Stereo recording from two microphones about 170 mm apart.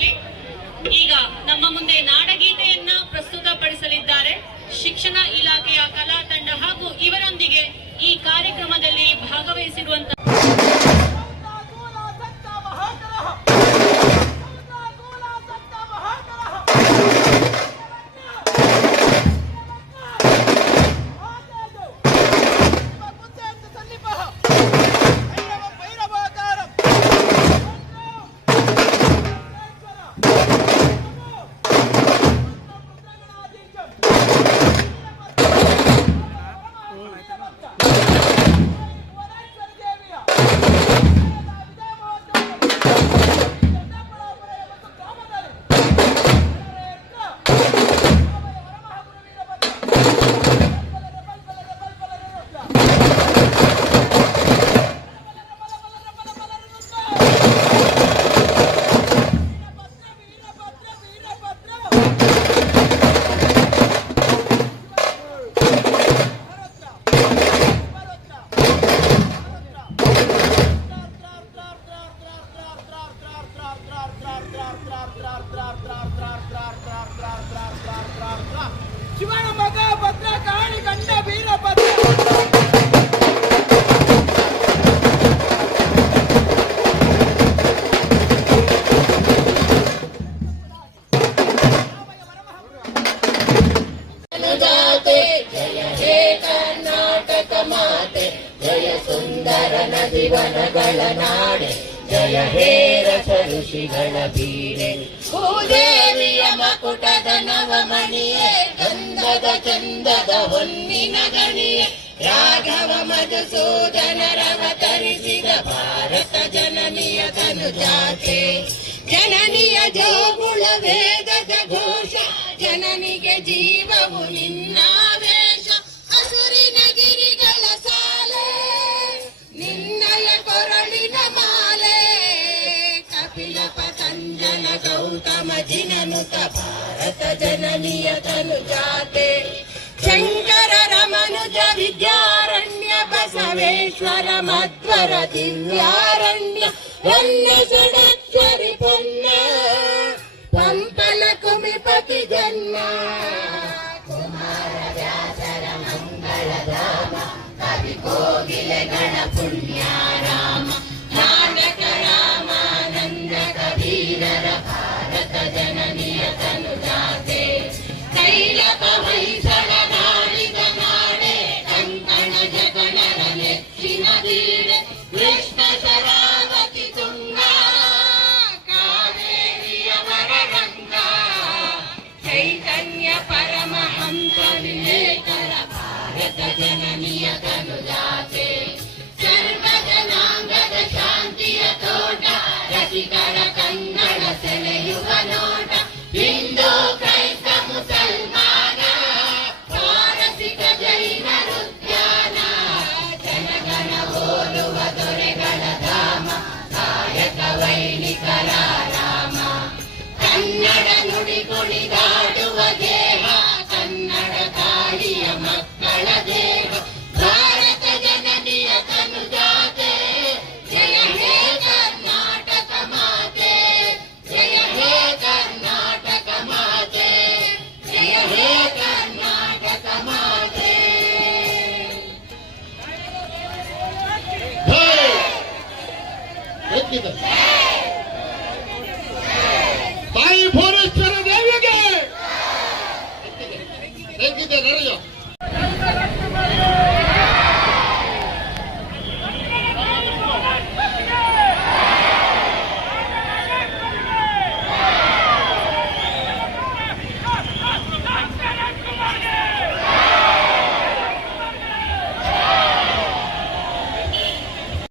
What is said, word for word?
ಈಗ ನಮ್ಮ ಮುಂದೆ ನಾಡಗೀತೆಯನ್ನ ಪ್ರಸ್ತುತಪಡಿಸಲಿದ್ದಾರೆ ಶಿಕ್ಷಣ ಇಲಾಖೆಯ ಕಲಾ ತಂಡ ಹಾಗೂ ಇವರೊಂದಿಗೆ ಈ ಕಾರ್ಯಕ್ರಮದಲ್ಲಿ ಭಾಗವಹಿಸಿರುವಂತಹ ಶಿವನ ಮಗ ಭದ್ರ ಕಾಳಿ ಕಂಡ ವೀರಭದ್ರ ಜಯ ಹೇ ಕರ್ನಾಟಕ ಮಾತೆ ಜಯ ಸುಂದರ ನದಿ ವನಗಳ ನಾಡೆ ಜಯ ಹೇ ರಸ ಋಷಿಗಳ ಬೀರೆ ಭೂದೇವಿಯ ಮಕುಟದ ನವಮಣಿಯೇ ಗಂಧದ ಚಂದದ ಹೊನ್ನಿನ ಗಣಿಯೇ ರಾಘವ ಮಧುಸೂದನರವತರಿಸಿದ ಭಾರತ ಜನನಿಯ ತನುಜಾತೆ ಜನನಿಯ ಜೋಗುಳ ವೇದದ ಘೋಷ ಜನನಿಗೆ ಜೀವವು ನಿನ್ನಾವೇಶ ಹಸುರಿನ ಗಿರಿಗಳ ಸಾಲೆ ನಿನ್ನಯ ಕೊರಳಿನ ಮಾಲೆ ಕಪಿಲ ಪತಂಜಲ ಗೌತಮ ಜಿನನುತ ಭಾರತ ಜನನಿಯ ತನುಜಾತೆ ಶಂಕರ ರಮನುಜ ವಿದ್ಯಾರಣ್ಯ ಬಸವೇಶ್ವರ ಮಧ್ವರ ದಿವ್ಯಾರಣ್ಯ ವನ್ನ ಷಡಕ್ಷರಿ ಪೊನ್ನ ಪಂಪಲ ಕುಮಿಪತಿ ಜನ್ಮ ಕುಮಾರ ವ್ಯಾಸರ ಮಂಗಳಧಾಮ ಕವಿ ಕೋಗಿಲೆಗಳ ಪುಣ್ಯಾರಾಮ ನಾಟಕ ರಾಮಾನಂದ ಕಬೀರರ ಭಾರತ ಜನನಿಯ ತನುಜಾತೆ ಕೈಲಪ ಹೊಯ್ಸಳ ನಾಡಿದ ನಾಡೆ ಕಂಕಣ ಜಗಣರ ನೆಚ್ಚಿನ ಬೀಡೆ ಕೃಷ್ಣ ಶರಾವತಿ ತುಂಗ ಕಾವೇರಿಯವರ ರಂಗ ಚೈತನ್ಯ ಪರಮಹಂಸ ವಿವೇಕರ ಭಾರತ ಜನನಿಯ ತನುಜಾತೆ ಸರ್ವ ಜನಾಂಗದ ಶಾಂತಿಯ ತೋಟ ರಸಿಕರ ಕನ್ನಡ ಸೆಳೆಯುವ ನೋಟ ಹಿಂದೂ ಕ್ರೈಸ್ತ ಮುಸಲ್ಮಾನ ಪಾರಸಿಕ ಜೈನರು ಧ್ಯಾನ ಜನಗಣ ಓದುವ ದೊರೆಗಳ ಧಾಮ ಕಾಯಕ ವೈಣಿಕರ ರಾಮ ಕನ್ನಡ ನುಡಿ ಕುಣಿದಾಡುವ ದೇಹ ಕನ್ನಡ ತಾಯಿಯ ಮಕ್ಕಳ ದೇಹ ಭಾರತ ಜನನಿಯ ತನುಜಾತೆ ಜಯ ಹೇ ಕರ್ನಾಟಕ ಮಾತೆ ಜಯ ಹೇ ಕರ್ನಾಟಕ ಮಾತೆ ಜಯ ಹೇ ಕರ್ನಾಟಕ ಮಾತೆ ತಾಯಿ ಭುವನೇಶ್ವರ ದೇವಿಗೆ ಹೇಗಿದೆ ನಡೆಯೋ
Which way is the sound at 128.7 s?
70° left (ahead or behind).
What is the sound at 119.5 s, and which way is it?
Music, 45° left (ahead or behind).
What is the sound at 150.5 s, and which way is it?
Music, 65° right (ahead or behind).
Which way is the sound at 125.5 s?
90° left.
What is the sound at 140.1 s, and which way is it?
Music, 10° left (ahead or behind).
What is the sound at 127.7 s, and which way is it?
Music, 55° left (ahead or behind).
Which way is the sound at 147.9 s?
65° right (ahead or behind).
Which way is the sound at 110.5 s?
35° left (ahead or behind).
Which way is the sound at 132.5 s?
70° left (ahead or behind).